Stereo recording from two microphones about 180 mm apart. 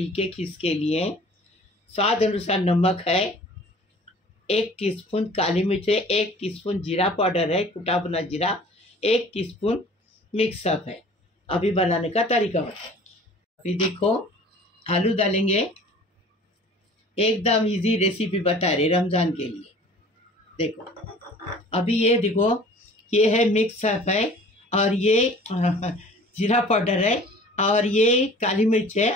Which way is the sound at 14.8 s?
35° left (ahead or behind).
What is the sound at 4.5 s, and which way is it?
Speech, 35° left (ahead or behind).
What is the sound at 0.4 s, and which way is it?
Speech, 35° left (ahead or behind).